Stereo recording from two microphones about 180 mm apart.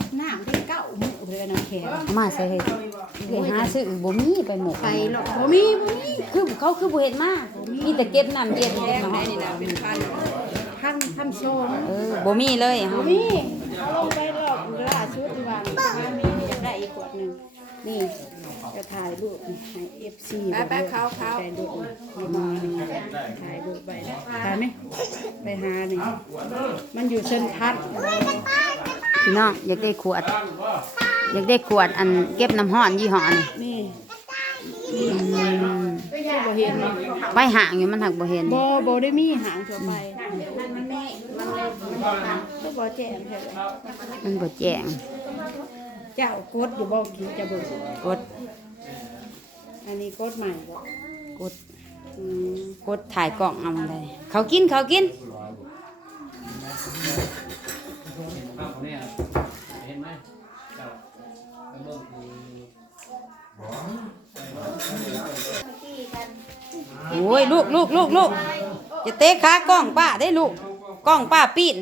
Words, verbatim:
น้ำได้เก้าหมูเลยน้ำแข็งมาใส่เห็ดเดี๋ยวหาซื้อบ่มีไปหมดไปหรอกบ่มีบ่มีคือเขาคือบ่เห็ดมากมีแต่เก็บน้ำเย็นมาให้นี่นะเป็นพันพันพันโซ่เออบ่มีเลยบ่มีเอาลงไปรอบล่าสุดที่ว่ามีมีได้อีกขวดนึงนี่จะถ่ายรูปให้ เอฟ ซี ไปๆเขาๆถ่ายรูปถ่ายรูปไปถ่ายมั้ยไปหานี่มันอยู่เส้นทัดพี่น้องอยากได้ขวดอยากได้ขวดอันเก็บน้ำห้อนยี่ห้อนี่นี่บ่เห็นไปห่างอยู่มันหักบ่เห็นบ่บ่ได้มีห่างทั่วไปมันแม่มันเลยมันบ่แจ้งแท้มันบ่แจ้งเจ้ากดอยู่บ่กินจะเบิ่งกดอันนี้กดใหม่บ่กดอืมกดถ่ายกล่องเอาได้เขากินเขากินเห็นไหมเจ้าเบิ่งคือโอ้ยลูกลูกลูกลูกจะเตะขากล้องป้าได้ลูกกล้องป้าปีน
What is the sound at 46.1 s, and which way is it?
Speech, 50° left (ahead or behind).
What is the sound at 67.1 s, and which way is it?
A woman's voice, 5° right (ahead or behind).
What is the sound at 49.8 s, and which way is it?
Speech, 40° left (ahead or behind).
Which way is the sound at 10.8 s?
55° left (ahead or behind).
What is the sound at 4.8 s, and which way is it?
A woman's voice, 50° left (ahead or behind).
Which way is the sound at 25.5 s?
45° left (ahead or behind).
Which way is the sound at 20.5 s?
50° right (ahead or behind).